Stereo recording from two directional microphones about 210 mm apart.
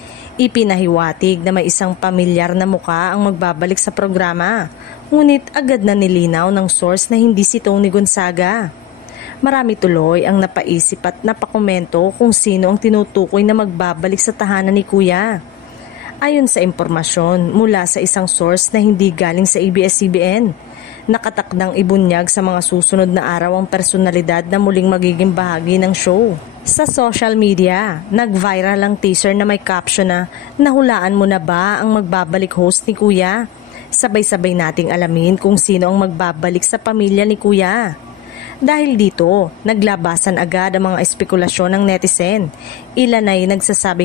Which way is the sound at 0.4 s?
50° left (ahead or behind).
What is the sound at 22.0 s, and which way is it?
A woman's voice, 55° left (ahead or behind).